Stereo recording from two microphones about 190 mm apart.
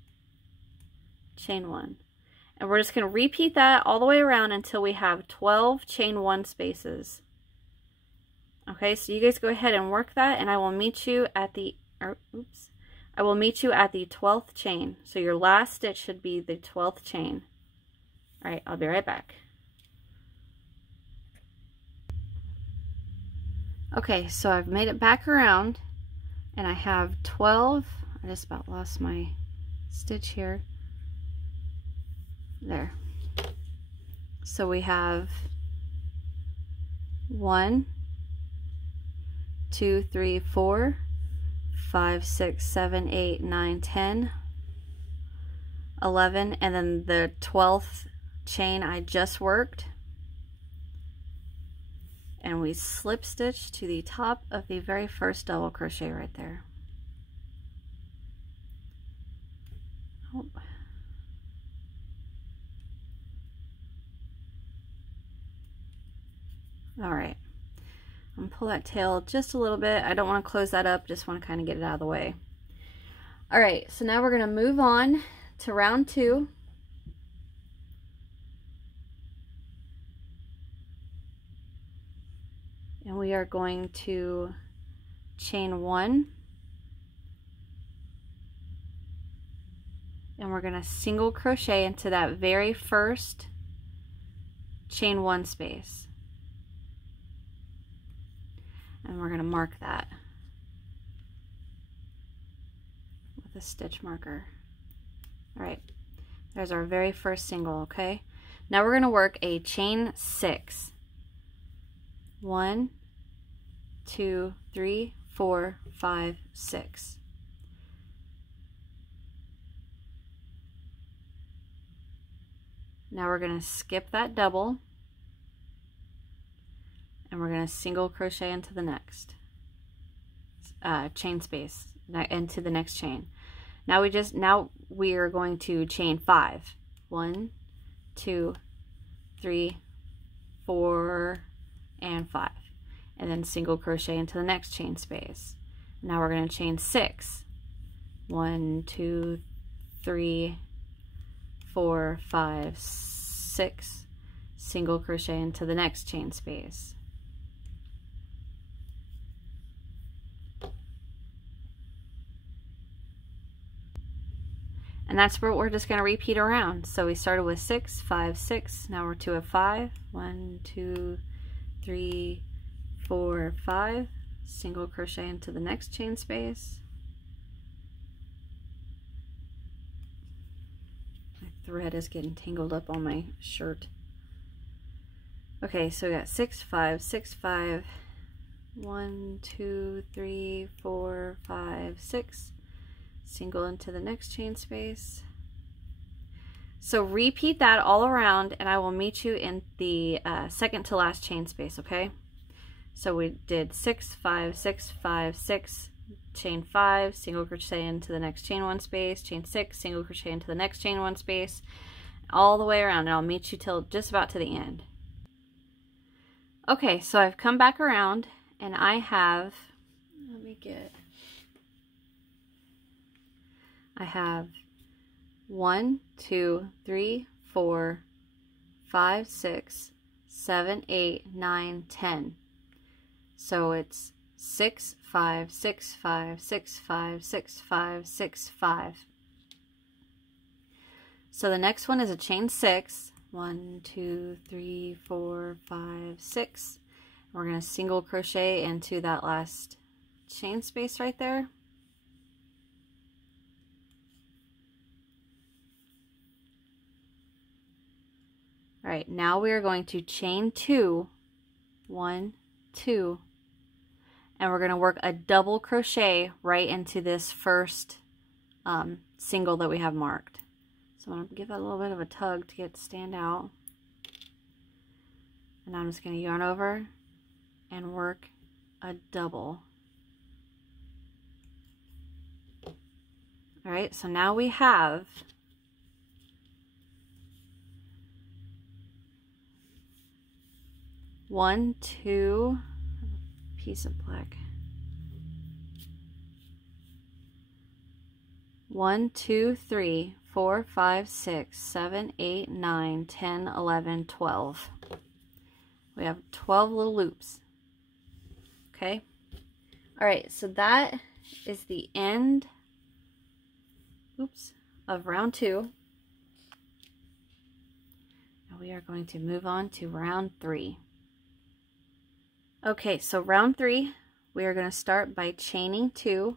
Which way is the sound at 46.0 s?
15° right (ahead or behind).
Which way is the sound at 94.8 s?
10° right (ahead or behind).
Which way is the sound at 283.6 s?
15° right (ahead or behind).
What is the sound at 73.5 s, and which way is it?
Speech, 15° left (ahead or behind).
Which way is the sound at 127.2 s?
10° right (ahead or behind).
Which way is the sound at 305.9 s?
15° right (ahead or behind).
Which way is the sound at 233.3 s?
20° right (ahead or behind).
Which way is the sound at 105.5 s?
15° right (ahead or behind).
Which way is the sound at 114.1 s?
15° right (ahead or behind).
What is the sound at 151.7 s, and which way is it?
Speech, 10° right (ahead or behind).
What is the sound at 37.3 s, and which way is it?
A woman's voice, 20° right (ahead or behind).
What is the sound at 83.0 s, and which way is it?
Speech, 5° left (ahead or behind).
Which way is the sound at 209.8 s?
10° right (ahead or behind).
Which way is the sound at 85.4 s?
10° right (ahead or behind).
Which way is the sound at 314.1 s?
10° right (ahead or behind).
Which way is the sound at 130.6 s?
10° right (ahead or behind).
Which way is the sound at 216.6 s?
10° right (ahead or behind).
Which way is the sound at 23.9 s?
15° right (ahead or behind).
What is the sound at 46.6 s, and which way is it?
Speech, 15° right (ahead or behind).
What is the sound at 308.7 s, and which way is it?
Speech, 5° right (ahead or behind).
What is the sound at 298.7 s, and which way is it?
Speech, 15° right (ahead or behind).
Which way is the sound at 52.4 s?
15° right (ahead or behind).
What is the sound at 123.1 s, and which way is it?
Speech, centre (ahead or behind).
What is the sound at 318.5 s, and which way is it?
A woman's voice, 10° right (ahead or behind).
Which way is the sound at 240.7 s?
15° right (ahead or behind).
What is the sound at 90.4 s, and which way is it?
A woman's voice, centre (ahead or behind).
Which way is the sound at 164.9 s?
5° right (ahead or behind).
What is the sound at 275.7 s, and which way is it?
Speech, 10° right (ahead or behind).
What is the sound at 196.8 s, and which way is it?
A woman's voice, 15° right (ahead or behind).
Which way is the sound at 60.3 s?
15° right (ahead or behind).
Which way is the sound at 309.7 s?
10° left (ahead or behind).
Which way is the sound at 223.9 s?
15° right (ahead or behind).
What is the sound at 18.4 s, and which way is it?
Speech, 10° right (ahead or behind).